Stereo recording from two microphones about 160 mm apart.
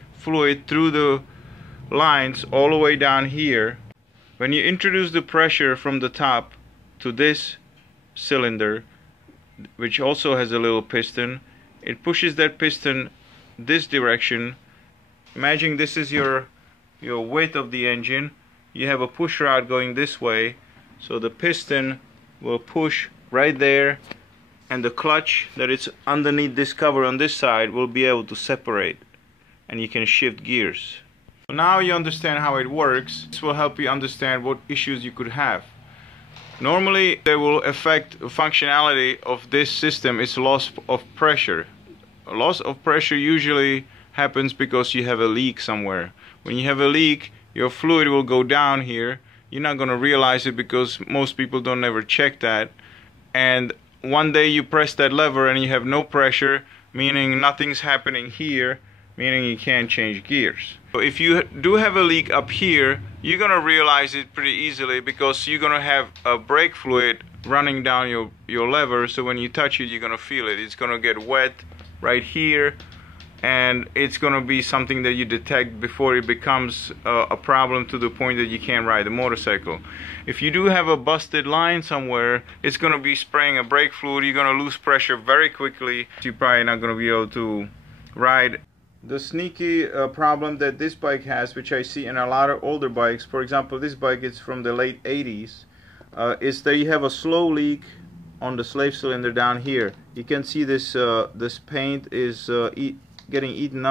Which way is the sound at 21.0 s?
5° right (ahead or behind).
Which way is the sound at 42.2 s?
5° left (ahead or behind).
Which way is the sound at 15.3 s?
15° right (ahead or behind).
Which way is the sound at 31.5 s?
10° left (ahead or behind).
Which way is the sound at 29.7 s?
20° right (ahead or behind).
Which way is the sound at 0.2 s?
Centre (ahead or behind).